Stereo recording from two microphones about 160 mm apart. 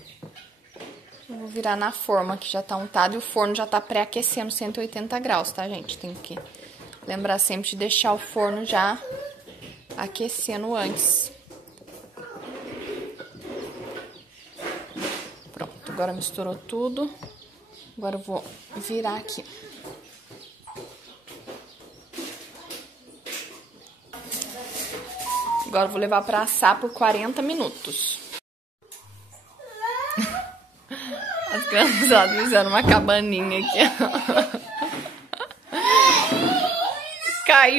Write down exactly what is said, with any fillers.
Eu vou virar na forma que já tá untada e o forno já tá pré-aquecendo cento e oitenta graus, tá, gente? Tem que lembrar sempre de deixar o forno já aquecendo antes. Pronto, agora misturou tudo. Agora eu vou virar aqui. Agora eu vou levar pra assar por quarenta minutos. As criançadas fizeram uma cabaninha aqui. Caiu.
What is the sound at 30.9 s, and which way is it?
Speech, 10° left (ahead or behind).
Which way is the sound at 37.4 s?
5° left (ahead or behind).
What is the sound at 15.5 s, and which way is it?
A woman's voice, 10° left (ahead or behind).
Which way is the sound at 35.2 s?
10° left (ahead or behind).